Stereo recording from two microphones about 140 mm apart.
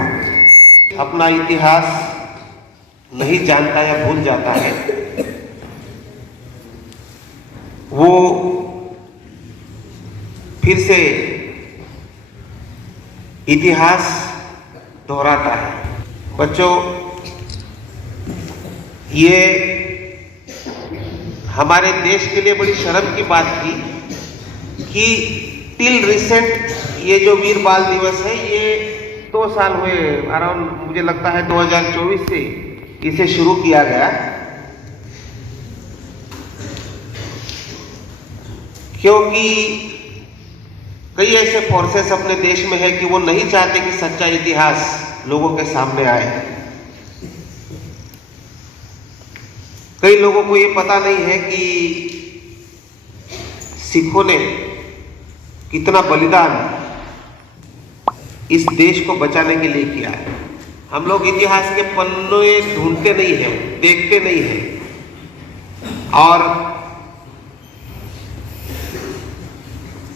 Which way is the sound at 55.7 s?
35° left (ahead or behind).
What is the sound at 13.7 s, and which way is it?
A man's voice, 45° left (ahead or behind).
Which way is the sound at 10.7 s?
45° left (ahead or behind).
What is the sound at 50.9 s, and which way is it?
A man's voice, 35° left (ahead or behind).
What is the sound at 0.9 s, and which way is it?
A man's voice, 40° left (ahead or behind).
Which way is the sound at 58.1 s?
Centre (ahead or behind).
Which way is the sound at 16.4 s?
35° left (ahead or behind).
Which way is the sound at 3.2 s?
45° left (ahead or behind).